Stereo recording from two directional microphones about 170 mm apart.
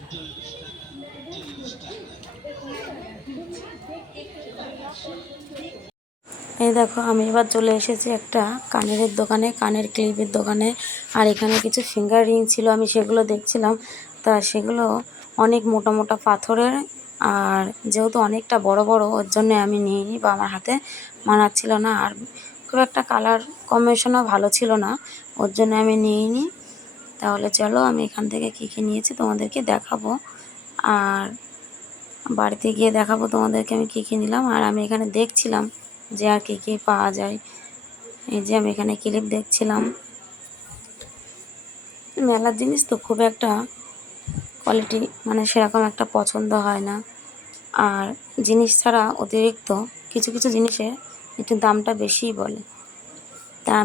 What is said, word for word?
এই দেখো আমি এবার চলে এসেছি একটা কানের দোকানে, কানের ক্লিপের দোকানে। আর এখানে কিছু ফিঙ্গার রিং ছিল, আমি সেগুলো দেখছিলাম। তা সেগুলো অনেক মোটা মোটা পাথরের, আর যেহেতু অনেকটা বড় বড় ওর জন্য আমি নিইনি, বা আমার হাতে মানাচ্ছিল না। আর খুব একটা কালার কম্বিনেশনও ভালো ছিল না, ওর জন্য আমি নিইনি। তাহলে চলো আমি এখান থেকে কী কী নিয়েছি তোমাদেরকে দেখাবো, আর বাড়িতে গিয়ে দেখাবো তোমাদেরকে আমি কী কী নিলাম। আর আমি এখানে দেখছিলাম যে আর কী কী পাওয়া যায়। এই যে আমি এখানে ক্লিপ দেখছিলাম। মেলার জিনিস তো খুব একটা কোয়ালিটি মানে সেরকম একটা পছন্দ হয় না। আর জিনিস ছাড়া অতিরিক্ত কিছু কিছু জিনিসে একটু দামটা বেশিই বলে। তা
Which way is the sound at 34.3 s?
Centre (ahead or behind).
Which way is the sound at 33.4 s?
5° right (ahead or behind).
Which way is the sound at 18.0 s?
Centre (ahead or behind).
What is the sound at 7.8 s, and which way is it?
Speech, 10° right (ahead or behind).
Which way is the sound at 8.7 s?
10° left (ahead or behind).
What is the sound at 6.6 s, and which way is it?
A woman's voice, 10° left (ahead or behind).